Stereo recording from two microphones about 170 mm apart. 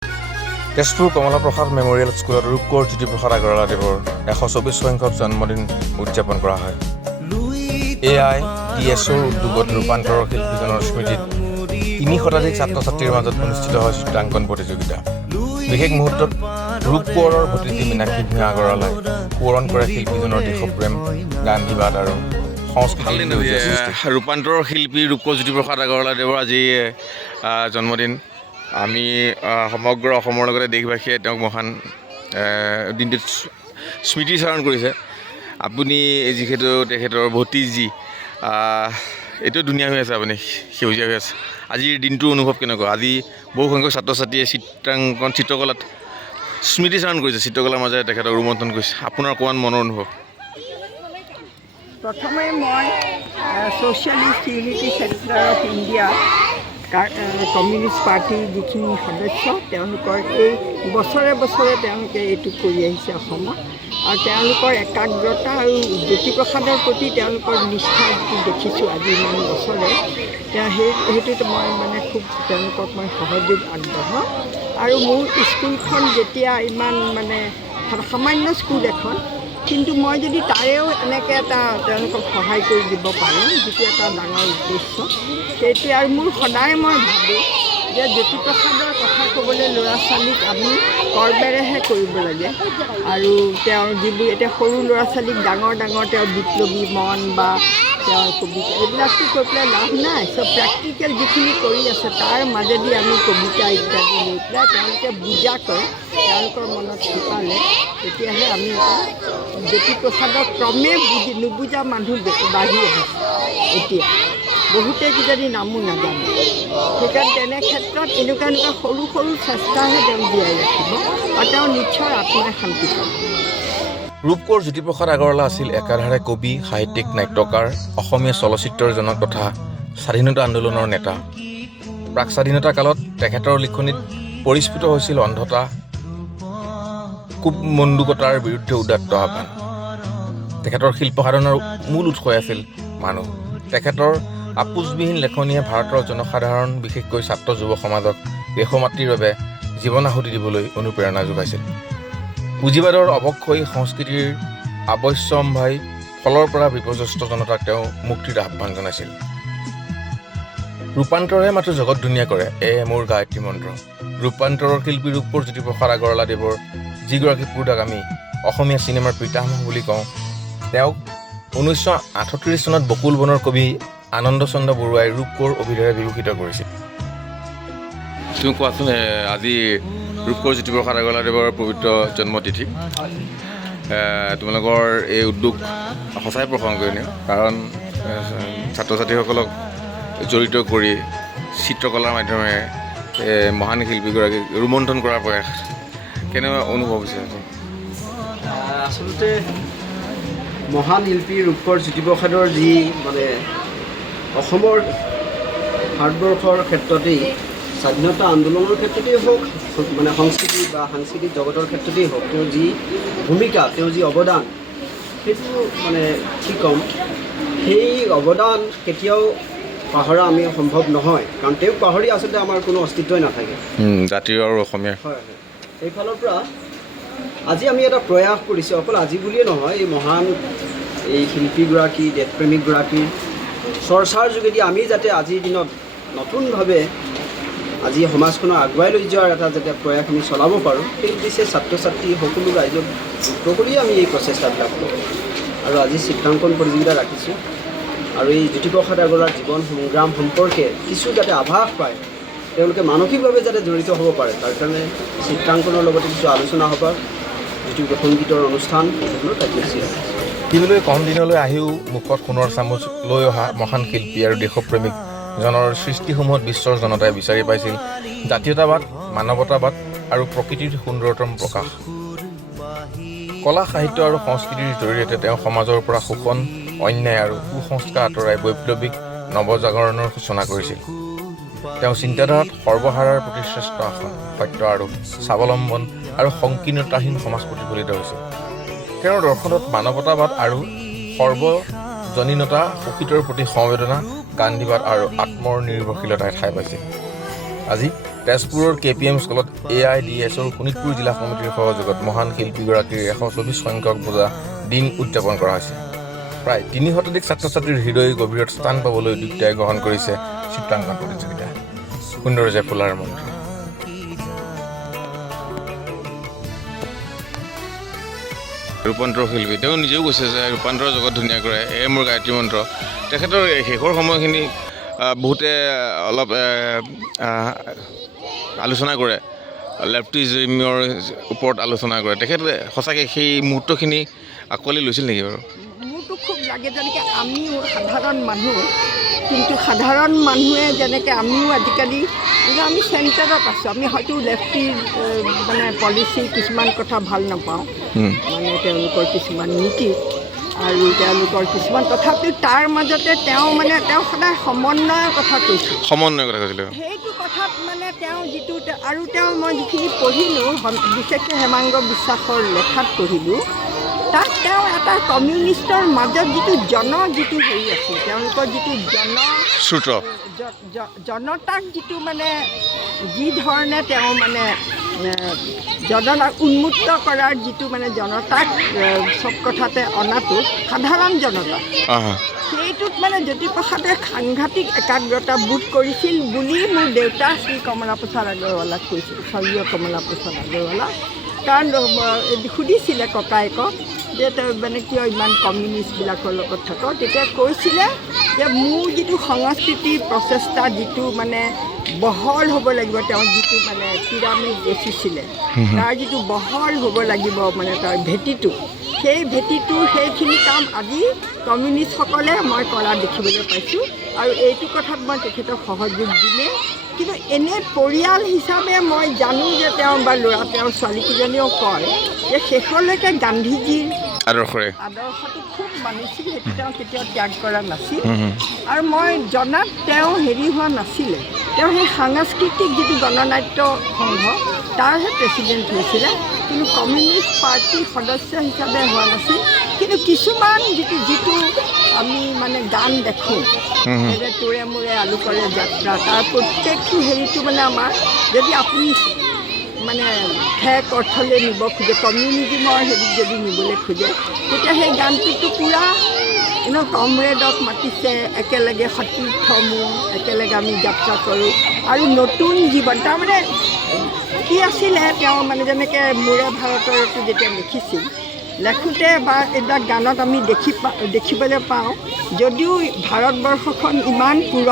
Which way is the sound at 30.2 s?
20° left (ahead or behind).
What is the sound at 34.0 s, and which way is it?
A man's voice, 5° left (ahead or behind).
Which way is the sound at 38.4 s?
Centre (ahead or behind).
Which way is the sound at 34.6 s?
30° left (ahead or behind).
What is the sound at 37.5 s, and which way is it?
A man's voice, 15° left (ahead or behind).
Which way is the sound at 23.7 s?
Centre (ahead or behind).